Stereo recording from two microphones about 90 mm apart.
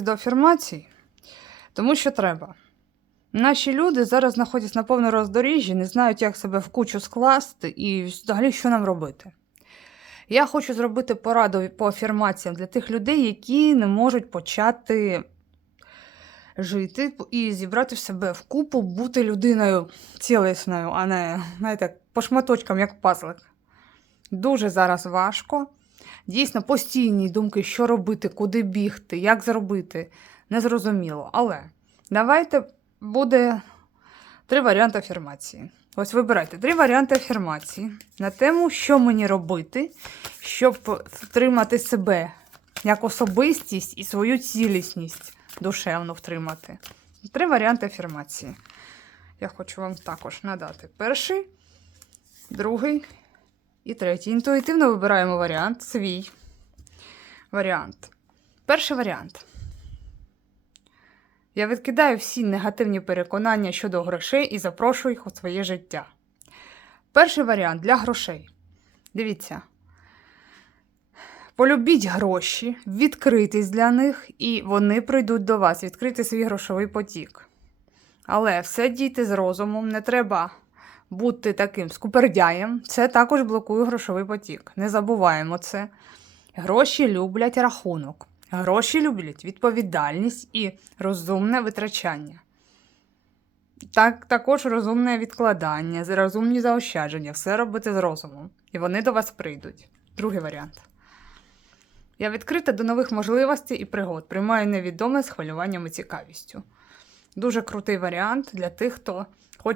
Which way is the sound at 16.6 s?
35° right (ahead or behind).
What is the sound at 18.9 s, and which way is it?
Speech, 50° right (ahead or behind).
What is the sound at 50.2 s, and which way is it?
Speech, 30° right (ahead or behind).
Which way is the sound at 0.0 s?
45° right (ahead or behind).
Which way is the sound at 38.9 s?
35° right (ahead or behind).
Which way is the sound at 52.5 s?
50° right (ahead or behind).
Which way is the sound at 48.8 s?
30° right (ahead or behind).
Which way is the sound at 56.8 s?
25° right (ahead or behind).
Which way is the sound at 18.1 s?
30° right (ahead or behind).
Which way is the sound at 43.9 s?
25° right (ahead or behind).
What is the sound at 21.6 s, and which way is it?
Speech, 20° right (ahead or behind).